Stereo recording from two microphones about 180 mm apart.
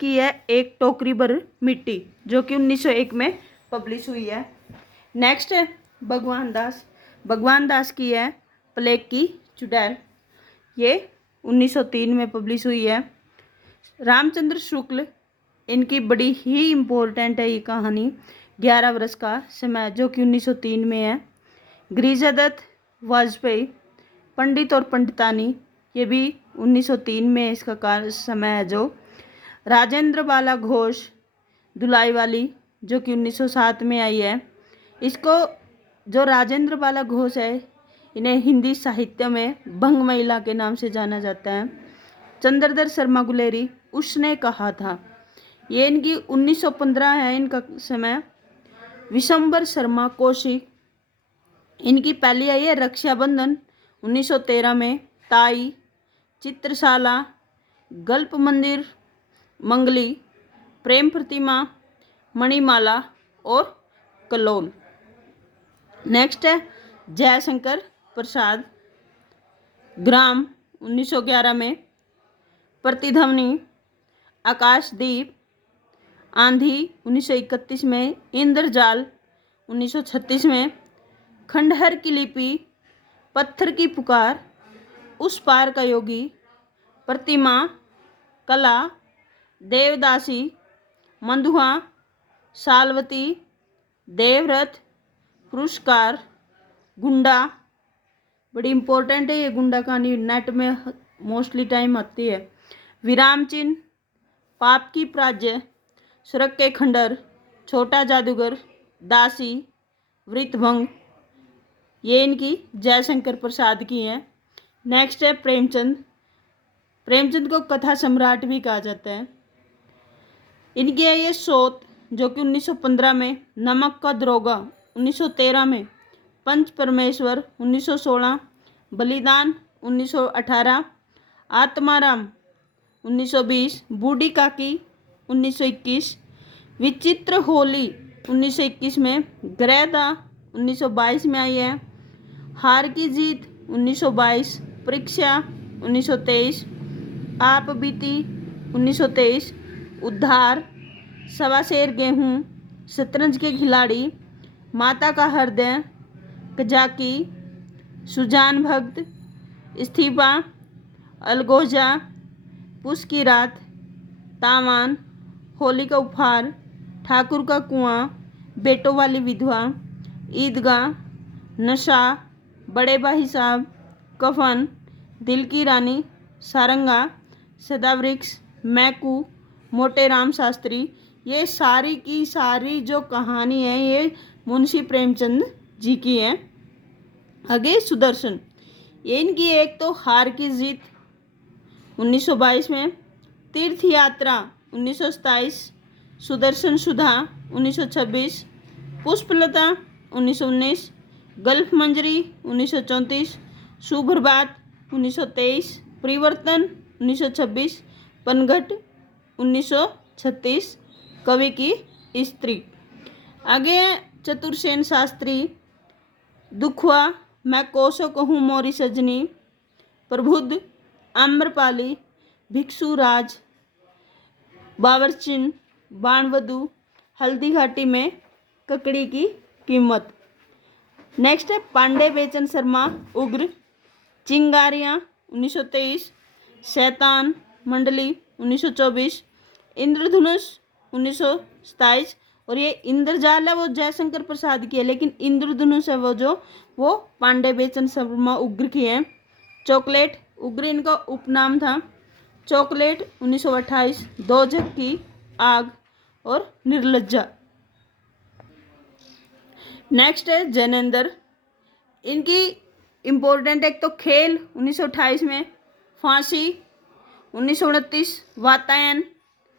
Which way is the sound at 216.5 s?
30° left (ahead or behind).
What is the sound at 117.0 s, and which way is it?
Speech, 30° left (ahead or behind).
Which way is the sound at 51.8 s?
25° left (ahead or behind).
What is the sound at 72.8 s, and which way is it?
A woman's voice, 25° left (ahead or behind).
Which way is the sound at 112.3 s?
30° left (ahead or behind).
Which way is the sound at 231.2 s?
40° left (ahead or behind).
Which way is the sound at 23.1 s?
20° left (ahead or behind).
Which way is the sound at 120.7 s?
35° left (ahead or behind).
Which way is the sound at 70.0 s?
30° left (ahead or behind).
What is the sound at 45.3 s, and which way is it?
Speech, 25° left (ahead or behind).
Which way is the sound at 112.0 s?
30° left (ahead or behind).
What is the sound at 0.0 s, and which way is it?
A woman's voice, centre (ahead or behind).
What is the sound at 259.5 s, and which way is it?
A woman's voice, 30° left (ahead or behind).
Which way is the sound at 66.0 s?
25° left (ahead or behind).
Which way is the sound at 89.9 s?
30° left (ahead or behind).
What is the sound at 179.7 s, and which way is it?
A woman's voice, 30° left (ahead or behind).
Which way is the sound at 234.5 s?
40° left (ahead or behind).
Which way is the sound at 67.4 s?
35° left (ahead or behind).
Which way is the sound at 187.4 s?
35° left (ahead or behind).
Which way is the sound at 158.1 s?
25° left (ahead or behind).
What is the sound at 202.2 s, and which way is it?
A woman's voice, 35° left (ahead or behind).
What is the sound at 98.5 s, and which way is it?
A woman's voice, 25° left (ahead or behind).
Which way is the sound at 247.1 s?
25° left (ahead or behind).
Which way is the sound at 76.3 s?
25° left (ahead or behind).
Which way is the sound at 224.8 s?
35° left (ahead or behind).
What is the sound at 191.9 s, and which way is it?
A woman's voice, 30° left (ahead or behind).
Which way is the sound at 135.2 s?
35° left (ahead or behind).